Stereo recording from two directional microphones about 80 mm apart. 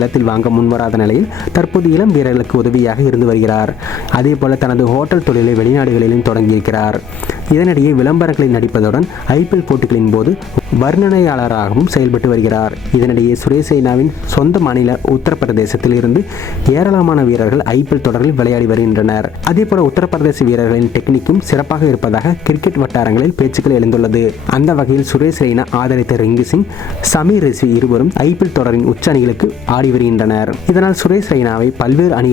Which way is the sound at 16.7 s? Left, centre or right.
Left.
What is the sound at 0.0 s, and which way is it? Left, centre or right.
Speech, left.